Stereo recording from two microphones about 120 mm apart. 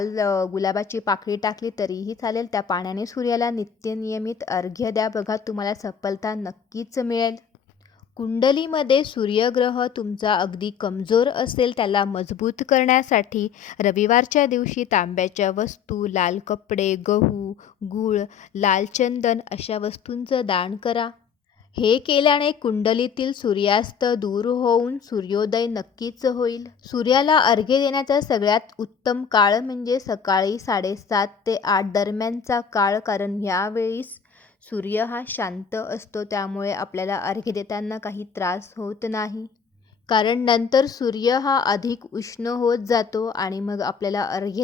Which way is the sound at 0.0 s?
25° left (ahead or behind).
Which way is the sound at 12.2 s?
70° left (ahead or behind).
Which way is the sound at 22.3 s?
45° left (ahead or behind).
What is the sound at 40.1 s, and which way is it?
A woman's voice, 40° left (ahead or behind).